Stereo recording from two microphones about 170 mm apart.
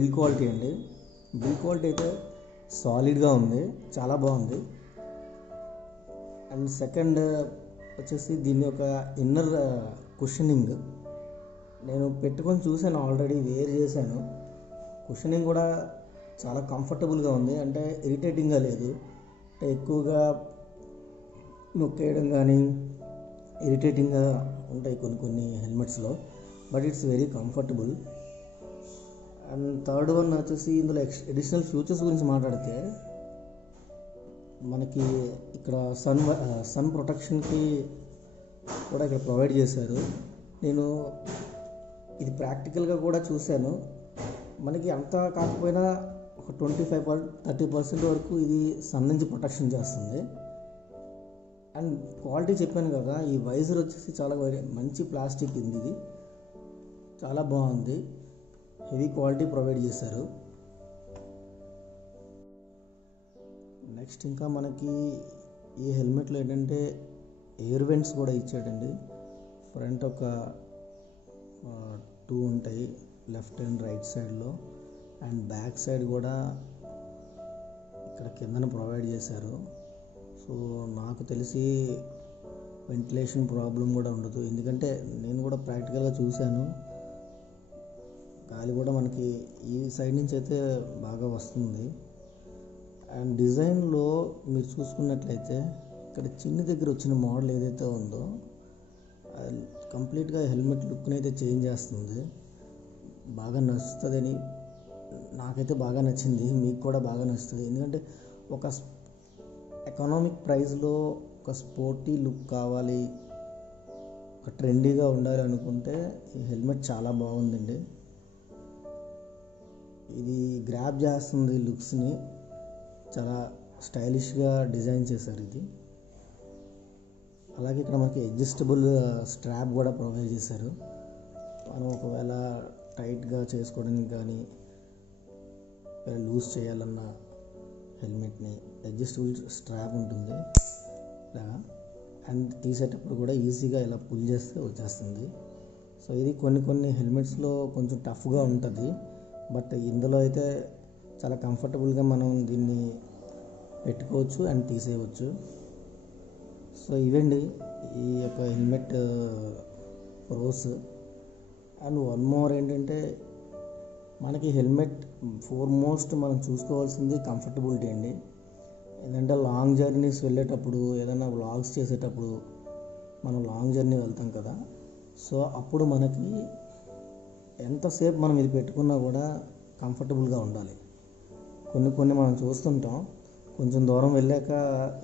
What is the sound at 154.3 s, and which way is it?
A man's voice, 85° left.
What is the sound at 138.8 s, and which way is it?
A man's voice, 85° left.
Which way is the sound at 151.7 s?
80° left.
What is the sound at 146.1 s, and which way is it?
A man's voice, 85° left.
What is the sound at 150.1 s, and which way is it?
Speech, 75° left (ahead or behind).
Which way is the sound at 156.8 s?
90° left.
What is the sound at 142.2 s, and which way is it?
A man's voice, 90° left.